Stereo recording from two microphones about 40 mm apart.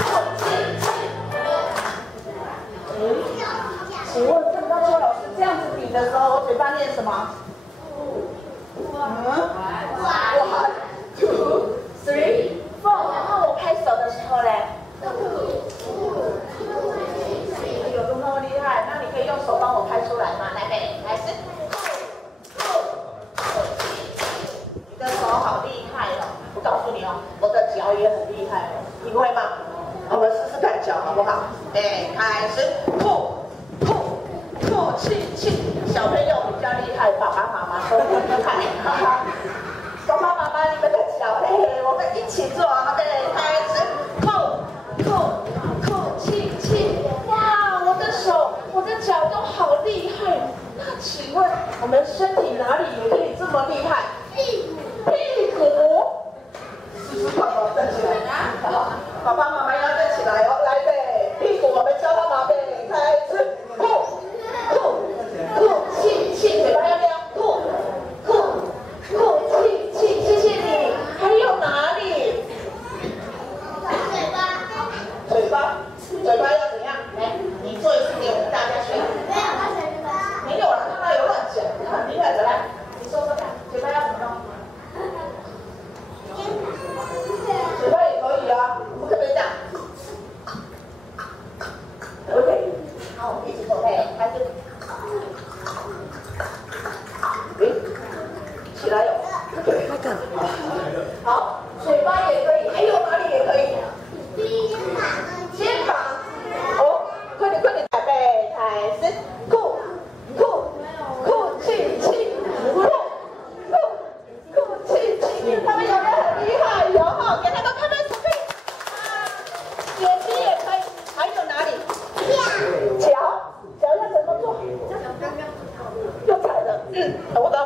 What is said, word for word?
请问这个邱老师这样子比的时候，我嘴巴念什么？嗯 ，one two three four， 然后我拍手的时候嘞，有这么厉害？那你可以用手帮我拍出来吗？来，来，来，是。你的手好厉害哦！我告诉你哦，我的脚也很厉害哦，你会吗？我们试试看脚好不好？哎，开始，吐吐吐气气。小朋友比较厉害，爸爸妈妈都不厉害。哈哈，爸爸妈妈你们的脚嘞，我们一起做，好的，开始，吐吐吐气气。哇，我的手，我的脚都好厉害。那请问我们身体哪里也可以这么厉害？屁股，屁股。试试看吧，站起来。好，爸爸妈妈要站起来哦，来呗，屁股我们教他嘛呗，开始，吐吐吐气气，嘴巴要亮，吐吐吐气气，谢谢你。还有哪里？嘴巴，嘴巴，嘴巴要怎样？来，你做一次给我们大家学。没有，他嘴巴。没有了，刚刚有乱讲，很厉害的，来，你说说看，嘴巴要怎么弄？嘴巴也可以啊，我们可不可以这样 ？OK， 好，我们一起做，哎，开始。哎，起来哟，对，那个，好，嘴巴也可以，还有哪里也可以？肩膀，肩膀，哦，快点快点，准备开始，吐吐吐气气，吐吐吐气气，他们有没有很厉害？有哈，给他们拍拍手可以。啊，眼睛也可以，还有哪里？脚，脚要怎么做？用踩的，嗯，我的。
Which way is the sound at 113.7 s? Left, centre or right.
Centre.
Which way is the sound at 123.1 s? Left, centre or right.
Centre.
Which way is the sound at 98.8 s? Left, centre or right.
Centre.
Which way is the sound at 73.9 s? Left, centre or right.
Centre.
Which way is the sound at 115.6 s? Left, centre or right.
Centre.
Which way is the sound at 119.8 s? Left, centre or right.
Centre.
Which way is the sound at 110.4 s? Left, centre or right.
Centre.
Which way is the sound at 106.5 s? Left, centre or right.
Centre.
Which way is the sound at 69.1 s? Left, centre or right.
Centre.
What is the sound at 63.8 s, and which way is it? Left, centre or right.
Chatter, centre.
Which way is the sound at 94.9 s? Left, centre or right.
Centre.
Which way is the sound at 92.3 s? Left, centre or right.
Centre.